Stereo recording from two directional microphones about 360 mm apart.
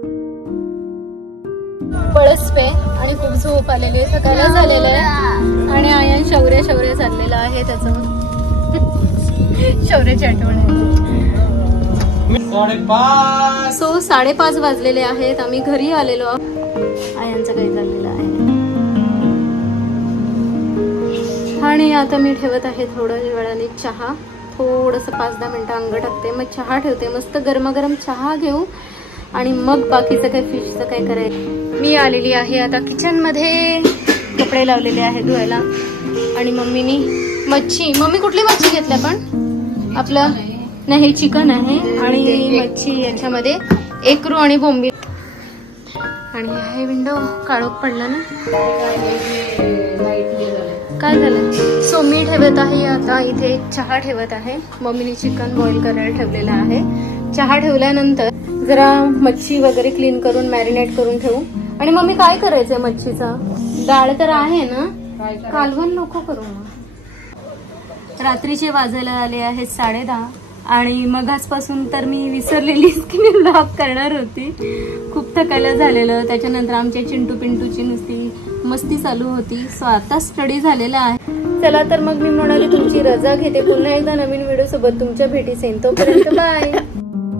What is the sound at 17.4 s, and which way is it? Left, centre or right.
A woman's voice, centre.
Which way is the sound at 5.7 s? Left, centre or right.
Centre.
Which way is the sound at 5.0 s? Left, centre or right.
Centre.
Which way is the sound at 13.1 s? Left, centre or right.
Centre.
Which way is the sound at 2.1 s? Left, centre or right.
Centre.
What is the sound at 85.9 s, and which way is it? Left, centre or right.
A woman's voice, centre.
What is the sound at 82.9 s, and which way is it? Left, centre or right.
A woman's voice, centre.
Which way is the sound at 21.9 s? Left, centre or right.
Centre.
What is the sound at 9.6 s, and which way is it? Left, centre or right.
A woman's voice, centre.